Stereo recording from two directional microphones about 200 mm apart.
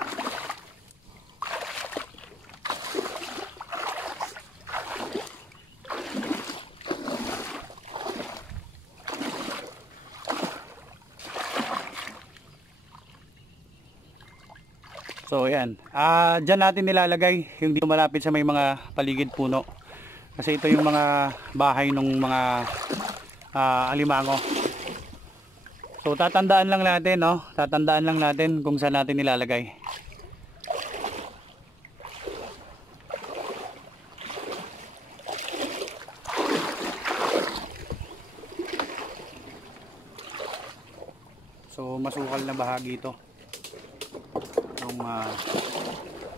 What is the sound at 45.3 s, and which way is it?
Speech, 25° right (ahead or behind).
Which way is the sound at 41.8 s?
10° right (ahead or behind).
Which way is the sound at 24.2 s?
30° right (ahead or behind).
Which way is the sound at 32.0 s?
30° right (ahead or behind).